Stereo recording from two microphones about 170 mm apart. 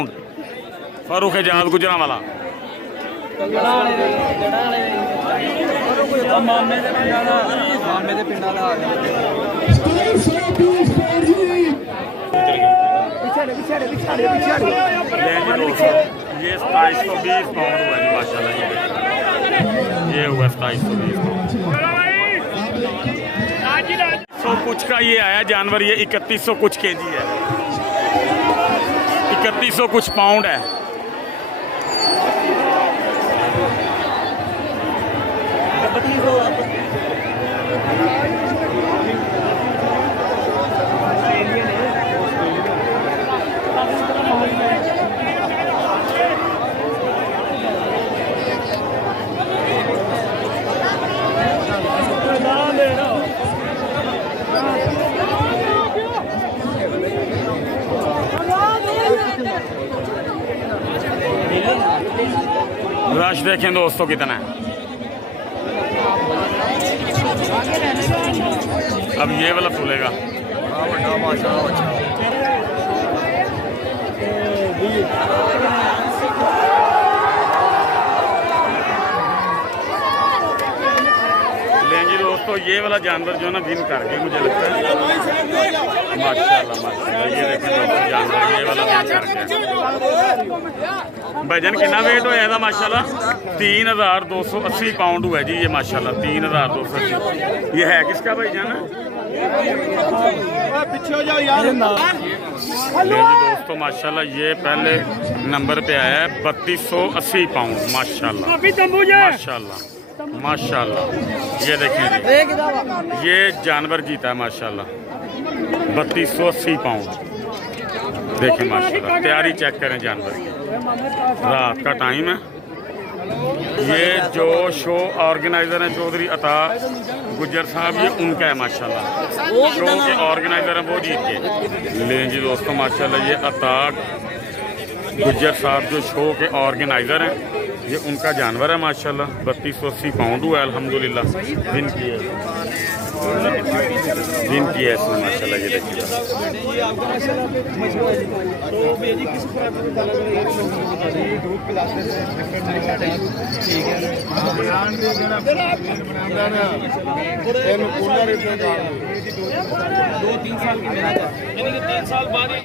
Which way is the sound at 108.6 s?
65° right (ahead or behind).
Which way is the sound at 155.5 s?
40° left (ahead or behind).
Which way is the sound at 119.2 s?
Centre (ahead or behind).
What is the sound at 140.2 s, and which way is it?
Speech, centre (ahead or behind).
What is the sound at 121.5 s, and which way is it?
Speech, 10° left (ahead or behind).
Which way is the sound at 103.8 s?
10° right (ahead or behind).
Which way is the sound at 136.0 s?
20° right (ahead or behind).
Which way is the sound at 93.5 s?
Centre (ahead or behind).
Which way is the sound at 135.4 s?
5° right (ahead or behind).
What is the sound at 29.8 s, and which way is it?
A man's voice, 15° left (ahead or behind).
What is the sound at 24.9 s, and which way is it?
A man's voice, 15° left (ahead or behind).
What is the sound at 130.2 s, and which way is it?
Speech, centre (ahead or behind).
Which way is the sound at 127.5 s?
Centre (ahead or behind).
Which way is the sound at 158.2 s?
40° left (ahead or behind).